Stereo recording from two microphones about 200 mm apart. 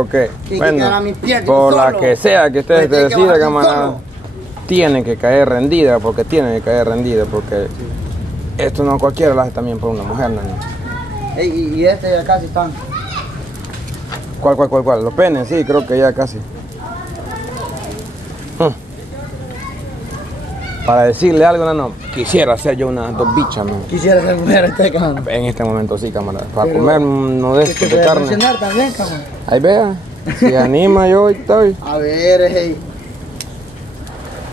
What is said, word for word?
Ok, bueno, por la que sea que ustedes decidan, camarada, tienen que caer rendida, porque tienen que caer rendida, porque sí. Esto no cualquiera lo hace también por una mujer, ¿no? Ey, y este ya casi están. ¿Cuál, cuál, cuál, cuál? Los penes, sí, creo que ya casi. Hmm. Para decirle algo, no, no, quisiera ser yo unas dos bichas, ¿no? Quisiera ser mujer este, camarada. En este momento sí, camarada. Para pero, comer uno de estos de carne. También, camarada. Ahí vea, si anima yo estoy. A ver, hey.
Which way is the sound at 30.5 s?
10° right (ahead or behind).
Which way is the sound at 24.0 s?
50° left (ahead or behind).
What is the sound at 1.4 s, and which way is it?
Speech, 5° right (ahead or behind).